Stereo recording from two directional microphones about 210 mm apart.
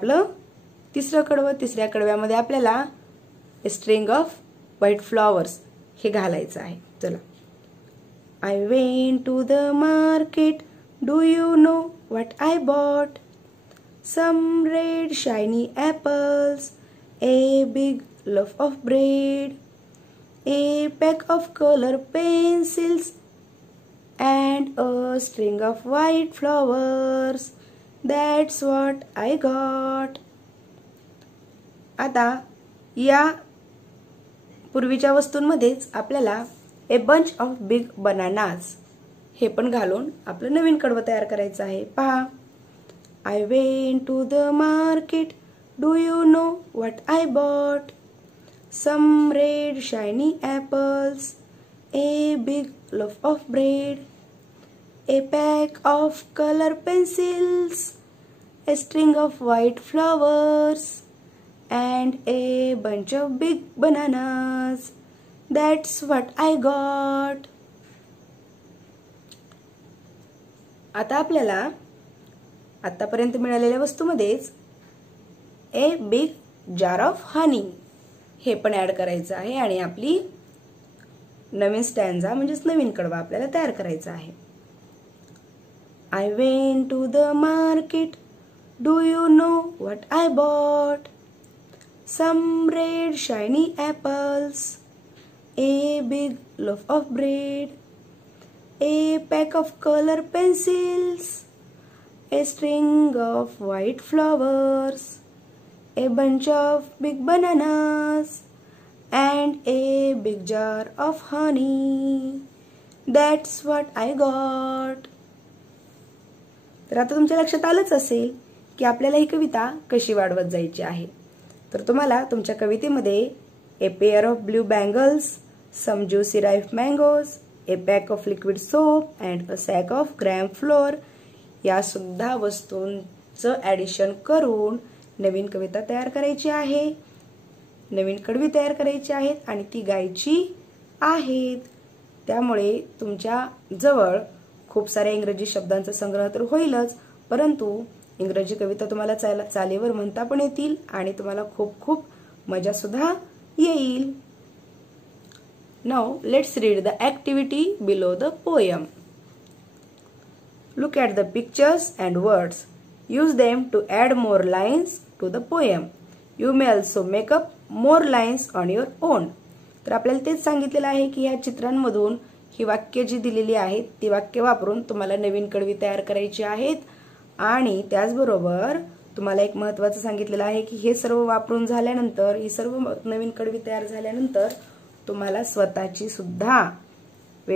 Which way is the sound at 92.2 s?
5° left (ahead or behind).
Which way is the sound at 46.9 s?
Centre (ahead or behind).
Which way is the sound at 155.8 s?
5° left (ahead or behind).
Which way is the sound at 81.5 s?
5° left (ahead or behind).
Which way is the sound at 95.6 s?
5° left (ahead or behind).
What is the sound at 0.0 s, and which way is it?
Speech, 5° left (ahead or behind).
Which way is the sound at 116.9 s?
10° left (ahead or behind).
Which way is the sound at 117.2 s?
10° left (ahead or behind).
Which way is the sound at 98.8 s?
5° left (ahead or behind).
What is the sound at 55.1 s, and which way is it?
Speech, centre (ahead or behind).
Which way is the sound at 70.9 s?
Centre (ahead or behind).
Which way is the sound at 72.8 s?
5° left (ahead or behind).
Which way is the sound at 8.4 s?
5° left (ahead or behind).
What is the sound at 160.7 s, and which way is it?
A woman's voice, 5° left (ahead or behind).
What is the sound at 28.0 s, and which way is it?
Speech, 5° left (ahead or behind).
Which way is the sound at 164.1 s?
10° left (ahead or behind).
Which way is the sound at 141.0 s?
5° left (ahead or behind).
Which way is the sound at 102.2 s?
5° left (ahead or behind).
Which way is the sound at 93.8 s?
5° left (ahead or behind).